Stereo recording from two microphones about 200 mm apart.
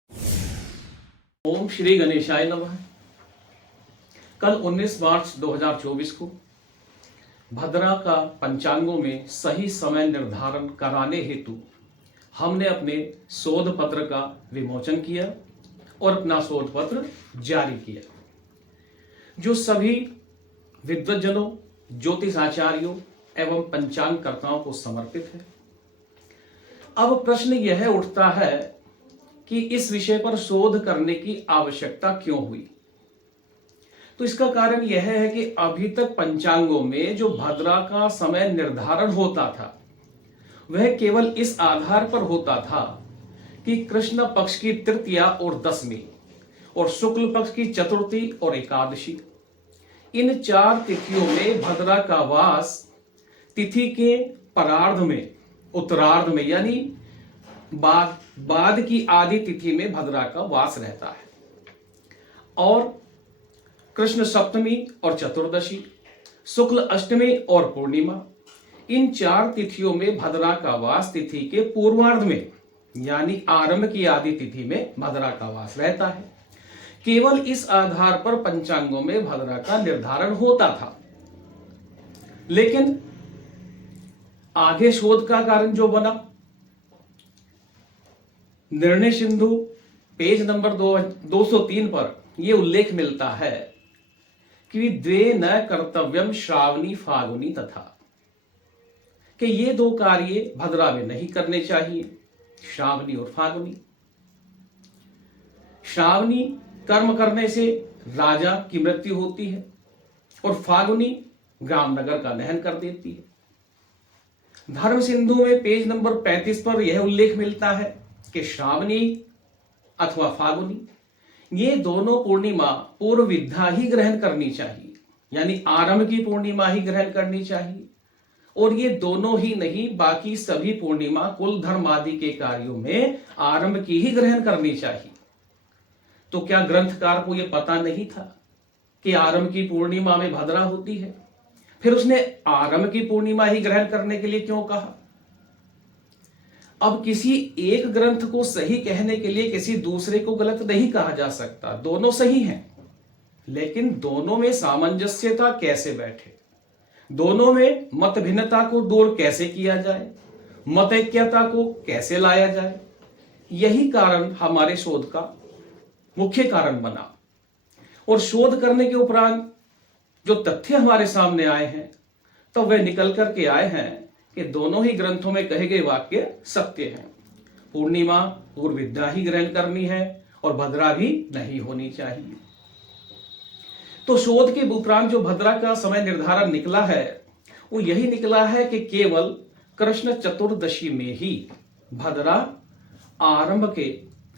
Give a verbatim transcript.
ओम श्री गणेशाय नमः। कल उन्नीस मार्च दो हज़ार चौबीस को भद्रा का पंचांगों में सही समय निर्धारण कराने हेतु हमने अपने शोध पत्र का विमोचन किया और अपना शोध पत्र जारी किया, जो सभी विद्वज्जनों, ज्योतिष आचार्यों एवं पंचांगकर्ताओं को समर्पित है। अब प्रश्न यह उठता है कि इस विषय पर शोध करने की आवश्यकता क्यों हुई। तो इसका कारण यह है कि अभी तक पंचांगों में जो भद्रा का समय निर्धारण होता था वह केवल इस आधार पर होता था कि कृष्ण पक्ष की तृतीया और दसवीं और शुक्ल पक्ष की चतुर्थी और एकादशी, इन चार तिथियों में भद्रा का वास तिथि के परार्ध में, उत्तरार्ध में, यानी बाद बाद की आदि तिथि में भद्रा का वास रहता है। और कृष्ण सप्तमी और चतुर्दशी, शुक्ल अष्टमी और पूर्णिमा, इन चार तिथियों में भद्रा का वास तिथि के पूर्वार्ध में, यानी आरंभ की आदि तिथि में भद्रा का वास रहता है। केवल इस आधार पर पंचांगों में भद्रा का निर्धारण होता था। लेकिन आगे शोध का कारण जो बना, निर्णय सिंधु पेज नंबर दो, दो सौ तीन पर यह उल्लेख मिलता है कि द्वे न कर्तव्यम श्रावणी फागुनी तथा, कि ये दो कार्य भद्रा में नहीं करने चाहिए, श्रावणी और फागुनी। श्रावणी कर्म करने से राजा की मृत्यु होती है और फागुनी ग्राम नगर का दहन कर देती है। धर्म सिंधु में पेज नंबर पैंतीस पर यह उल्लेख मिलता है कि श्रावणी अथवा फागुनी ये दोनों पूर्णिमा पूर्व विद्या ही ग्रहण करनी चाहिए, यानी आरंभ की पूर्णिमा ही ग्रहण करनी चाहिए। और ये दोनों ही नहीं, बाकी सभी पूर्णिमा कुल धर्म आदि के कार्यों में आरंभ की ही ग्रहण करनी चाहिए। तो क्या ग्रंथकार को यह पता नहीं था कि आरंभ की पूर्णिमा में भद्रा होती है? फिर उसने आरंभ की पूर्णिमा ही ग्रहण करने के लिए क्यों कहा? अब किसी एक ग्रंथ को सही कहने के लिए किसी दूसरे को गलत नहीं कहा जा सकता। दोनों सही हैं, लेकिन दोनों में सामंजस्यता कैसे बैठे, दोनों में मत भिन्नता को दूर कैसे किया जाए, मत ऐक्यता को कैसे लाया जाए, यही कारण हमारे शोध का मुख्य कारण बना। और शोध करने के उपरांत जो तथ्य हमारे सामने आए हैं, तो वे निकल करके आए हैं कि दोनों ही ग्रंथों में कहे गए वाक्य सत्य हैं। पूर्णिमा पूर्व विद्या ही ग्रहण करनी है और भद्रा भी नहीं होनी चाहिए। तो शोध के उपरांत जो भद्रा का समय निर्धारण निकला है वो यही निकला है कि केवल कृष्ण चतुर्दशी में ही भद्रा आरंभ के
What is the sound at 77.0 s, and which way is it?
Speech, 55° left (ahead or behind).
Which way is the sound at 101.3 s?
55° left (ahead or behind).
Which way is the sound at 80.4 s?
50° left (ahead or behind).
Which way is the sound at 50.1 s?
55° left (ahead or behind).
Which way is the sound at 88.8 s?
55° left (ahead or behind).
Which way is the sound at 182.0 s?
55° left (ahead or behind).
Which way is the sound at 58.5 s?
55° left (ahead or behind).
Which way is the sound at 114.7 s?
50° left (ahead or behind).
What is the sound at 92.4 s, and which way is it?
Speech, 50° left (ahead or behind).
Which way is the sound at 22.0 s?
55° left (ahead or behind).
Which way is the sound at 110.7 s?
50° left (ahead or behind).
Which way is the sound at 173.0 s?
55° left (ahead or behind).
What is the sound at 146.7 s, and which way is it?
Speech, 50° left (ahead or behind).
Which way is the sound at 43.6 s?
50° left (ahead or behind).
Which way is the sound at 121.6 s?
55° left (ahead or behind).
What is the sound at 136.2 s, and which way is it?
Speech, 50° left (ahead or behind).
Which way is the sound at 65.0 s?
55° left (ahead or behind).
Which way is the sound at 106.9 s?
55° left (ahead or behind).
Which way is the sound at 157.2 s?
50° left (ahead or behind).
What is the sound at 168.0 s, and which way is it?
Speech, 50° left (ahead or behind).